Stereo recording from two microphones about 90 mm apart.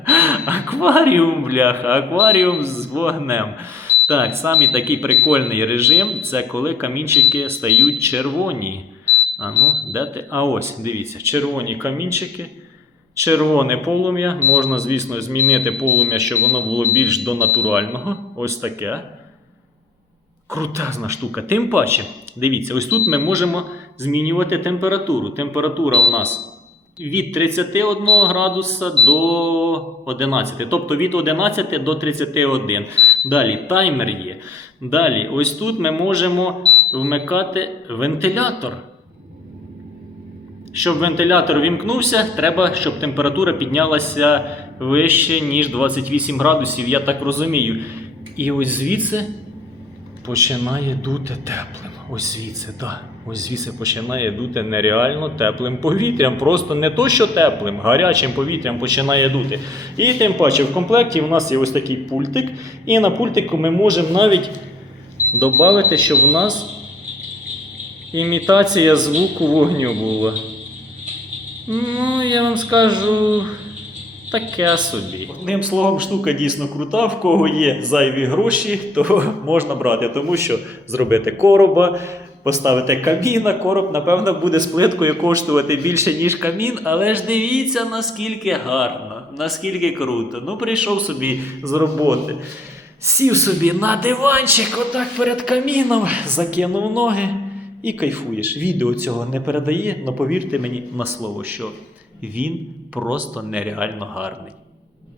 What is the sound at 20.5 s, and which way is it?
Speech, 35° right (ahead or behind).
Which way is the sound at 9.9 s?
25° right (ahead or behind).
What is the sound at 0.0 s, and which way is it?
Speech, 20° right (ahead or behind).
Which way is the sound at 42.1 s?
25° right (ahead or behind).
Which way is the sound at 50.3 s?
35° right (ahead or behind).